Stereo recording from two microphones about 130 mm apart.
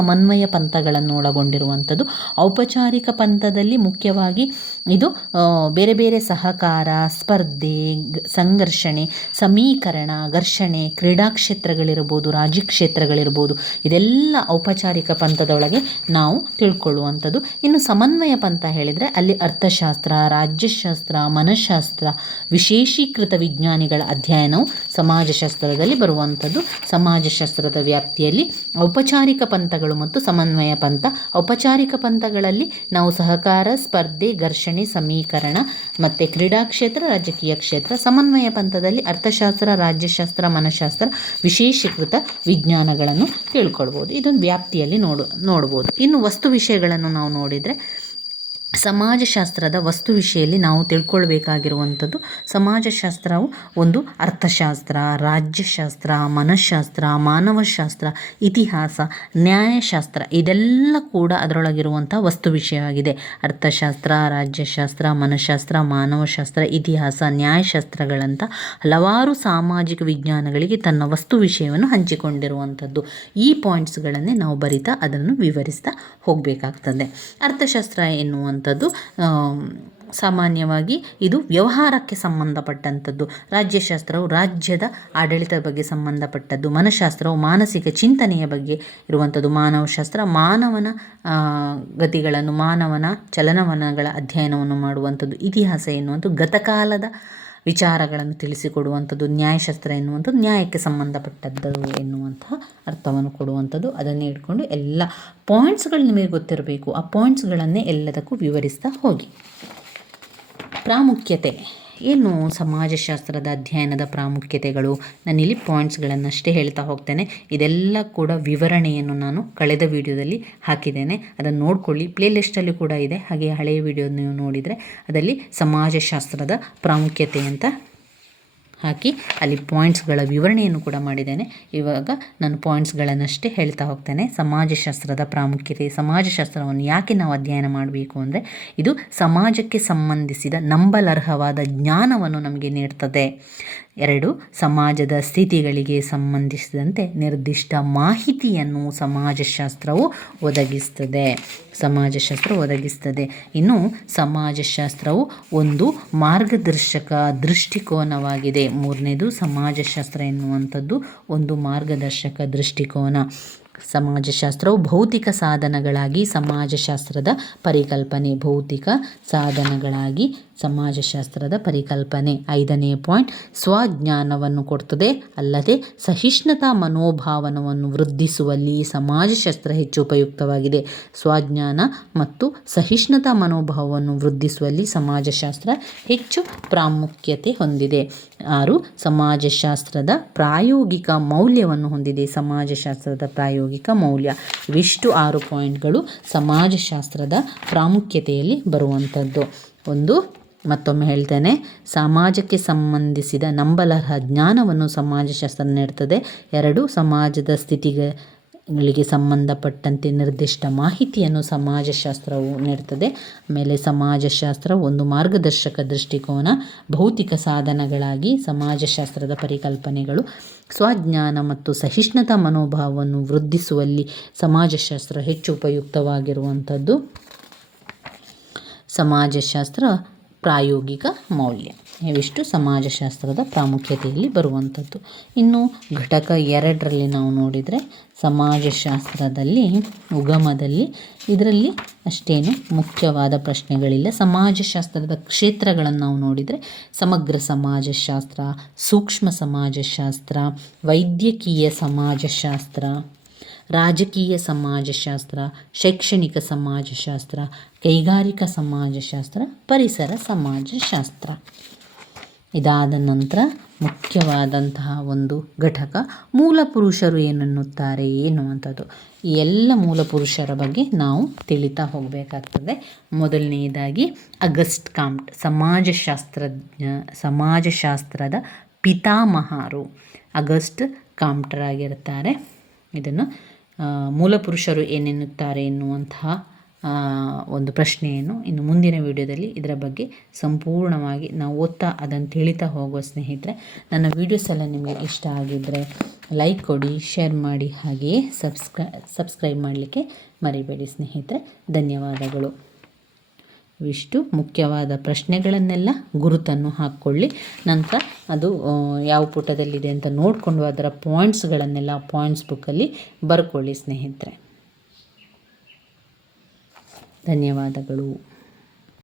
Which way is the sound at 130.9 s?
30° right (ahead or behind).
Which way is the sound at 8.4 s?
30° right (ahead or behind).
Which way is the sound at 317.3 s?
25° right (ahead or behind).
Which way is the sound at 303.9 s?
30° right (ahead or behind).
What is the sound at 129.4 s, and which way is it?
Speech, 20° right (ahead or behind).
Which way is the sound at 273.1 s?
40° right (ahead or behind).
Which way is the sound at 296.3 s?
35° right (ahead or behind).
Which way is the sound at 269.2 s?
35° right (ahead or behind).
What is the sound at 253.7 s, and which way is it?
Speech, 35° right (ahead or behind).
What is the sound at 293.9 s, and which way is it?
Speech, 25° right (ahead or behind).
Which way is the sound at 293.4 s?
35° right (ahead or behind).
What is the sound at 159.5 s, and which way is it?
Speech, 20° right (ahead or behind).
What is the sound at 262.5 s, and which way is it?
Speech, 35° right (ahead or behind).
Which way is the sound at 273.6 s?
40° right (ahead or behind).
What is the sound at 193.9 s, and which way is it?
Speech, 10° right (ahead or behind).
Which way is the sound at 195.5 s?
45° right (ahead or behind).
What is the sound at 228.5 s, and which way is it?
Speech, 30° right (ahead or behind).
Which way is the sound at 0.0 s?
25° right (ahead or behind).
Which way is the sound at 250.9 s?
35° right (ahead or behind).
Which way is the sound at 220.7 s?
20° right (ahead or behind).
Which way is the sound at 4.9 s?
30° right (ahead or behind).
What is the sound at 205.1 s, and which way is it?
Speech, 30° right (ahead or behind).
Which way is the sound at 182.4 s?
30° right (ahead or behind).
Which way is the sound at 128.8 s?
40° right (ahead or behind).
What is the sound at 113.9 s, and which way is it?
Speech, 25° right (ahead or behind).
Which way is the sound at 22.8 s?
35° right (ahead or behind).